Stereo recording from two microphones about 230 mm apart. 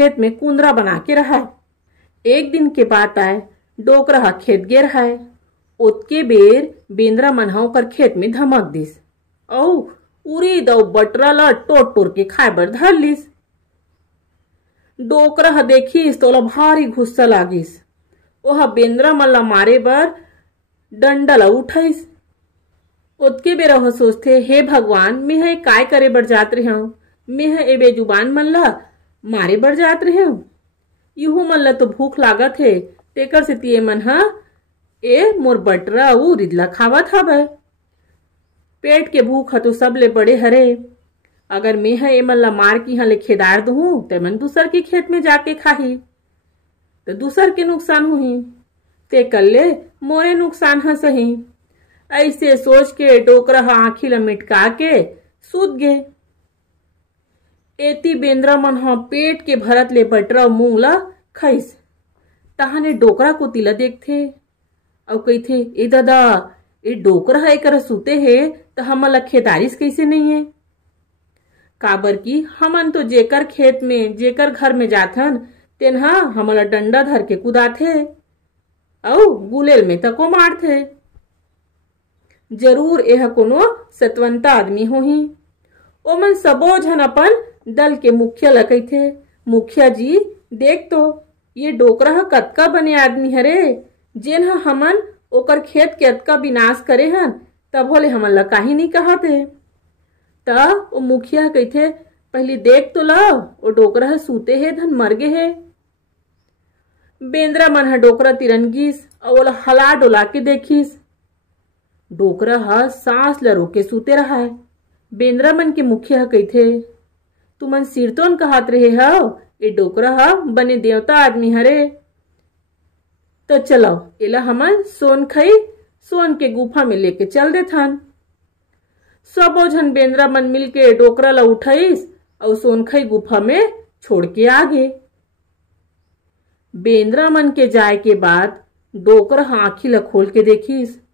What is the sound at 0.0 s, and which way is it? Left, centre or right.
A woman's voice, left.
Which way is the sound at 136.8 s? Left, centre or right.
Left.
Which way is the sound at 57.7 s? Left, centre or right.
Left.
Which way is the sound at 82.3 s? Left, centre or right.
Left.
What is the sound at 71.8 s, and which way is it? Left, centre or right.
A woman's voice, left.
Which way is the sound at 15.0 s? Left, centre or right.
Left.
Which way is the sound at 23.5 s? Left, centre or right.
Left.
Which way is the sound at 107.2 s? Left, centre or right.
Left.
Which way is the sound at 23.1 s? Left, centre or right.
Left.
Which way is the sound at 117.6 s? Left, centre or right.
Left.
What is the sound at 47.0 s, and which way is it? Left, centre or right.
A woman's voice, left.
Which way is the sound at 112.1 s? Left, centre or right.
Left.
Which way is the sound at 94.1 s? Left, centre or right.
Left.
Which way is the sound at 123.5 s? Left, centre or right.
Left.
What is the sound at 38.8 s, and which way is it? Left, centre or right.
A woman's voice, left.